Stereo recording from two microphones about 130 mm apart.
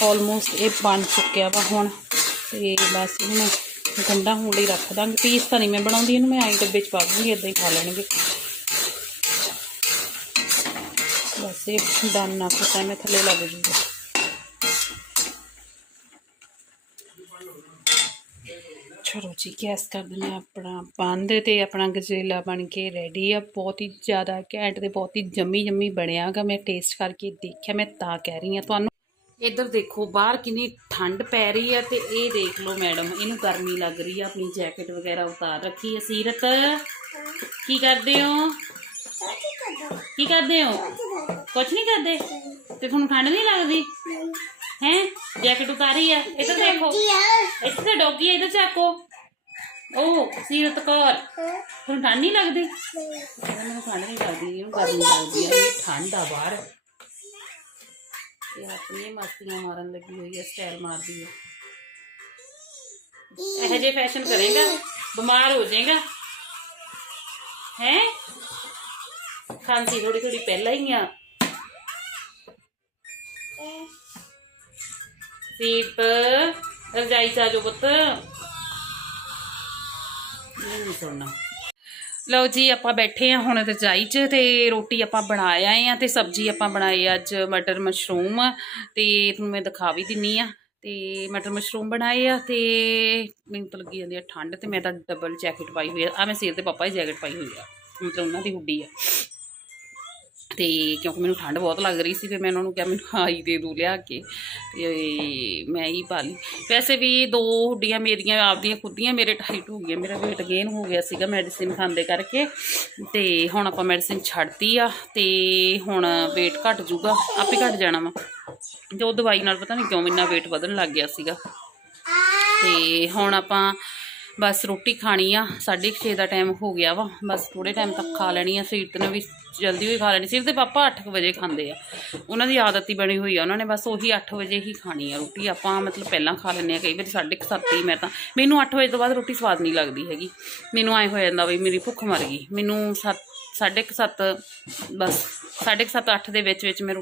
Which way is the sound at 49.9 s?
85° right.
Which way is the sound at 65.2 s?
60° right (ahead or behind).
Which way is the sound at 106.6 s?
5° left (ahead or behind).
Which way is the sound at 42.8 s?
55° right (ahead or behind).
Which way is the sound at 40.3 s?
55° right (ahead or behind).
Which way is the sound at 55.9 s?
75° right (ahead or behind).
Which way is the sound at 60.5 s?
85° right.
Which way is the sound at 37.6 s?
55° right (ahead or behind).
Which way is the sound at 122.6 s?
Centre (ahead or behind).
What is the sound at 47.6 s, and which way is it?
A woman's voice, 65° right (ahead or behind).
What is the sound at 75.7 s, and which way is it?
A woman's voice, 50° right (ahead or behind).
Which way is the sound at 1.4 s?
5° right (ahead or behind).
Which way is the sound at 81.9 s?
5° right (ahead or behind).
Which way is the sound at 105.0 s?
Centre (ahead or behind).